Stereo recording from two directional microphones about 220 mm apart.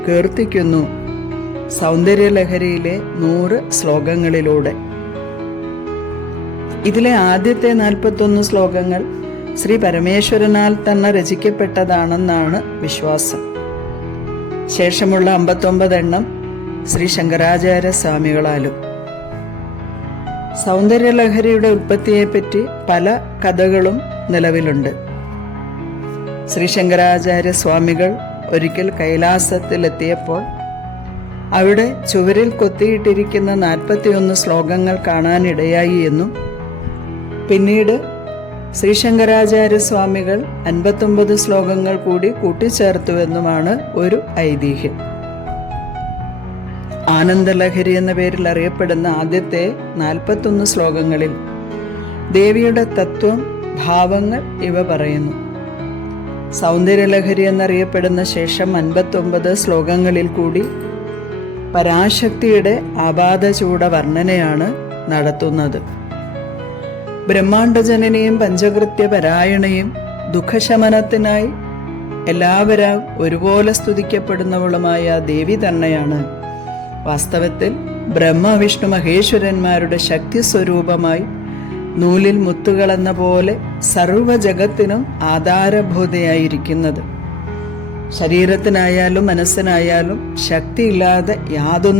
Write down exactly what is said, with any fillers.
കീർത്തിക്കുന്നു സൗന്ദര്യലഹരിയിലെ നൂറ് ശ്ലോകങ്ങളിലൂടെ. ഇതിലെ ആദ്യത്തെ നാൽപ്പത്തൊന്ന് ശ്ലോകങ്ങൾ ശ്രീ പരമേശ്വരനാൽ തന്നെ രചിക്കപ്പെട്ടതാണെന്നാണ് വിശ്വാസം. ശേഷമുള്ള അമ്പത്തൊമ്പത് എണ്ണം ശ്രീ ശങ്കരാചാര്യ സ്വാമികളാലും. സൗന്ദര്യലഹരിയുടെ ഉൽപ്പത്തിയെപ്പറ്റി പല കഥകളും നിലവിലുണ്ട്. ശ്രീ ശങ്കരാചാര്യ സ്വാമികൾ ഒരിക്കൽ കൈലാസത്തിലെത്തിയപ്പോൾ അവിടെ ചുവരിൽ കൊത്തിയിട്ടിരിക്കുന്ന നാൽപ്പത്തിയൊന്ന് ശ്ലോകങ്ങൾ കാണാനിടയായി എന്നും പിന്നീട് ശ്രീ ശങ്കരാചാര്യ സ്വാമികൾ അൻപത്തൊമ്പത് ശ്ലോകങ്ങൾ കൂടി കൂട്ടിച്ചേർത്തുവെന്നുമാണ് ഒരു ഐതിഹ്യം. ആനന്ദലഹരി എന്ന പേരിൽ അറിയപ്പെടുന്ന ആദ്യത്തെ നാൽപ്പത്തൊന്ന് ശ്ലോകങ്ങളിൽ ദേവിയുടെ തത്വം, ഭാവങ്ങൾ ഇവ പറയുന്നു. സൗന്ദര്യലഹരി എന്നറിയപ്പെടുന്ന ശേഷം അൻപത്തൊമ്പത് ശ്ലോകങ്ങളിൽ കൂടി പരാശക്തിയുടെ ആപാദചൂഡ വർണ്ണനയാണ് നടത്തുന്നത്. ബ്രഹ്മാണ്ഡജനനിയും പഞ്ചകൃത്യ പരായണയും ദുഃഖശമനത്തിനായി എല്ലാവരും ഒരുപോലെ സ്തുതിക്കപ്പെടുന്നവളുമായ ദേവി തന്നെയാണ് വാസ്തവത്തിൽ ബ്രഹ്മ വിഷ്ണു മഹേശ്വരന്മാരുടെ ശക്തി സ്വരൂപമായി നൂലിൽ മുത്തുകളെന്ന പോലെ സർവ്വജഗത്തിനും ആധാരഭൂതയായിരിക്കുന്നത്. ശരീരത്തിനായാലും മനസ്സിനായാലും ശക്തിയില്ലാതെ യാതൊന്നും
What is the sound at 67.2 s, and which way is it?
Speech, 40° left (ahead or behind).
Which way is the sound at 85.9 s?
55° left (ahead or behind).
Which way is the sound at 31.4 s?
45° left (ahead or behind).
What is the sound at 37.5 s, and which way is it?
Speech, 30° left (ahead or behind).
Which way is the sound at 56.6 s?
35° left (ahead or behind).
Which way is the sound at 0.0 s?
40° left (ahead or behind).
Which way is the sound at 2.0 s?
50° left (ahead or behind).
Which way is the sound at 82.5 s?
40° left (ahead or behind).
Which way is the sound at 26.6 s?
40° left (ahead or behind).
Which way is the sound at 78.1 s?
35° left (ahead or behind).